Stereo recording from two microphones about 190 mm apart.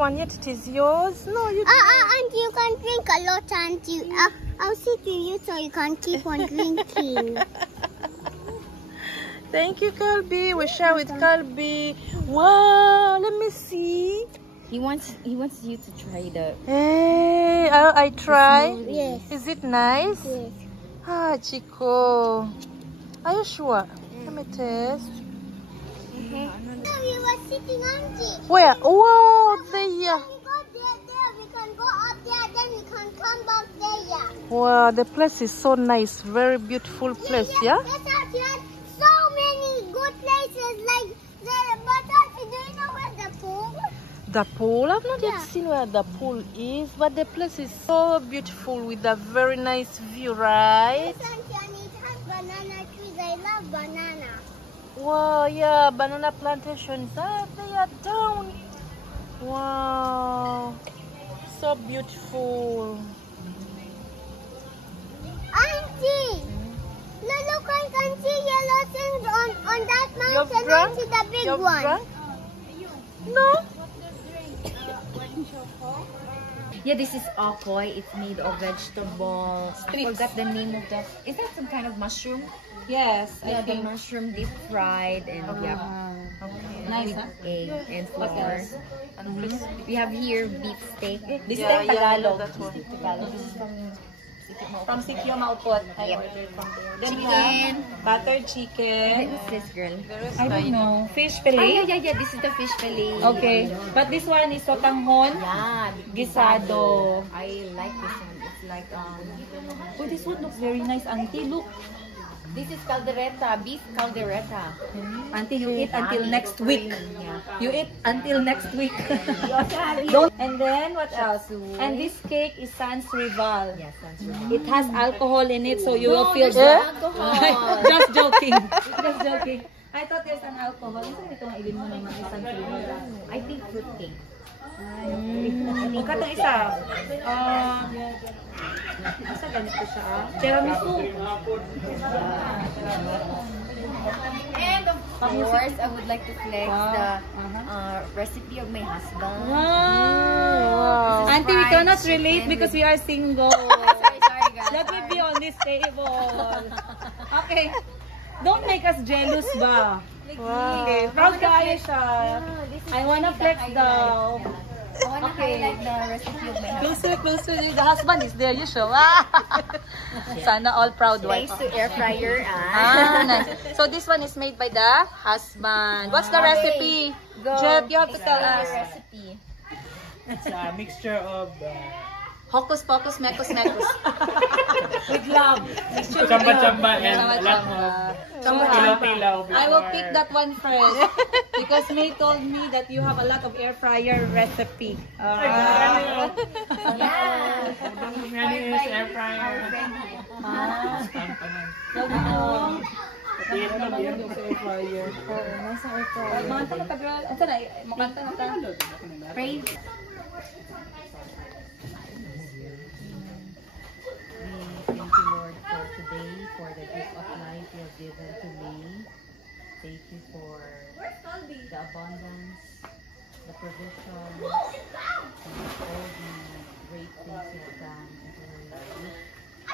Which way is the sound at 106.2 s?
50° right (ahead or behind).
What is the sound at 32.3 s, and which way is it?
Child singing, 15° left (ahead or behind).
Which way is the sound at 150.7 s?
20° right (ahead or behind).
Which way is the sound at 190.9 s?
Centre (ahead or behind).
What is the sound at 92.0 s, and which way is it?
Speech, 35° right (ahead or behind).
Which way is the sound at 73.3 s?
15° right (ahead or behind).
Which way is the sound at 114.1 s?
55° right (ahead or behind).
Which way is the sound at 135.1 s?
10° right (ahead or behind).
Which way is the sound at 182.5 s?
35° right (ahead or behind).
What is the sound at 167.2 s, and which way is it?
Speech, 50° right (ahead or behind).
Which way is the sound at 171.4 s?
5° right (ahead or behind).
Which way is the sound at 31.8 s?
35° left (ahead or behind).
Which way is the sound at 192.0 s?
55° right (ahead or behind).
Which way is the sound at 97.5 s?
55° right (ahead or behind).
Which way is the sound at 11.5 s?
90° right.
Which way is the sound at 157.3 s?
60° right (ahead or behind).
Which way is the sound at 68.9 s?
Centre (ahead or behind).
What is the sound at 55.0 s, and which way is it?
Speech, 5° right (ahead or behind).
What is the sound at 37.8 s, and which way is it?
Children playing, 20° left (ahead or behind).